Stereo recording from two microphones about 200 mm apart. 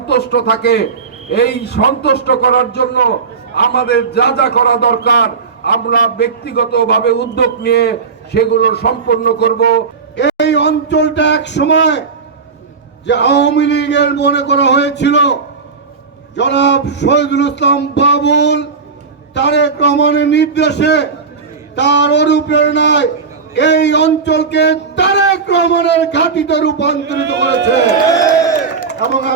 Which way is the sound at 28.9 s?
60° left (ahead or behind).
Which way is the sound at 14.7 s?
60° left (ahead or behind).